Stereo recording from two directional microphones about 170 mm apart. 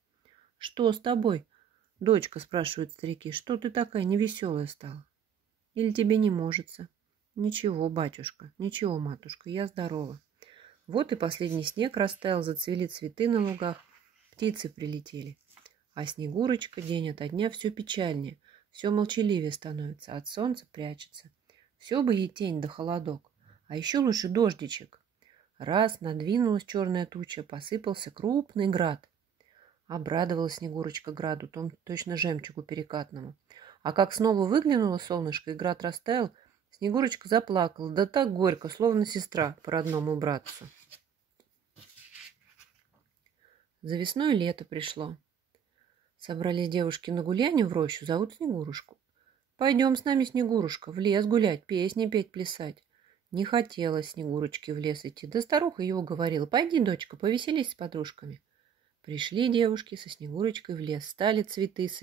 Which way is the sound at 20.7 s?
30° right (ahead or behind).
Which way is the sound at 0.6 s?
30° right (ahead or behind).